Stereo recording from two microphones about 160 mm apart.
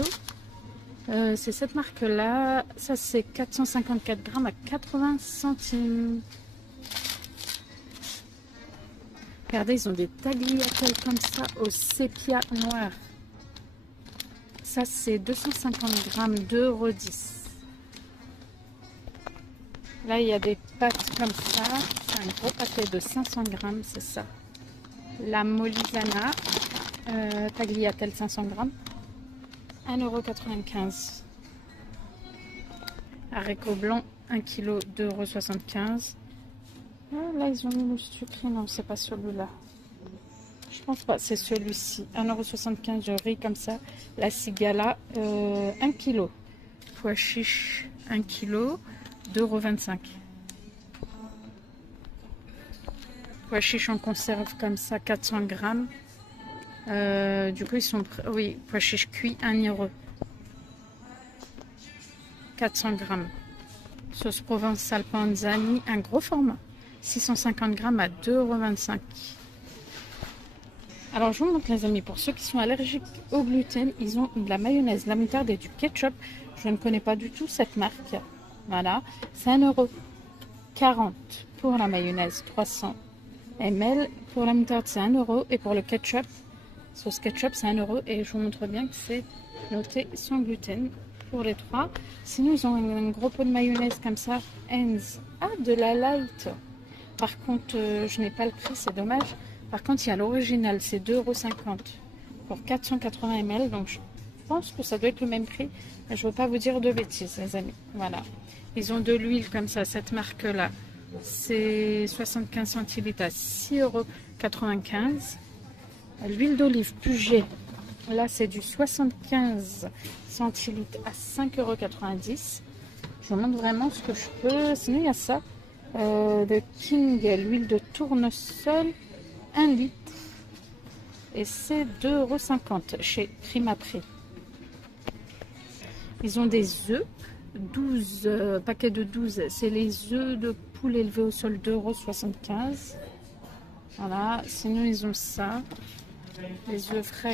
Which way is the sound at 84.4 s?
20° right (ahead or behind).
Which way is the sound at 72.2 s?
20° right (ahead or behind).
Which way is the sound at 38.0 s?
25° right (ahead or behind).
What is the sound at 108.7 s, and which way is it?
Speech, 10° right (ahead or behind).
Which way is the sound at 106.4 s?
15° right (ahead or behind).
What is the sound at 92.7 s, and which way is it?
Speech, 5° right (ahead or behind).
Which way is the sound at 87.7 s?
10° right (ahead or behind).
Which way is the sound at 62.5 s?
15° right (ahead or behind).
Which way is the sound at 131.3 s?
15° right (ahead or behind).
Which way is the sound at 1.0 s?
25° right (ahead or behind).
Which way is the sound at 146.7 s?
20° right (ahead or behind).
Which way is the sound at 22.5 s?
20° right (ahead or behind).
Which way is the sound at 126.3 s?
20° right (ahead or behind).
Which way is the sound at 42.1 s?
10° right (ahead or behind).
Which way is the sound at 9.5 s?
15° right (ahead or behind).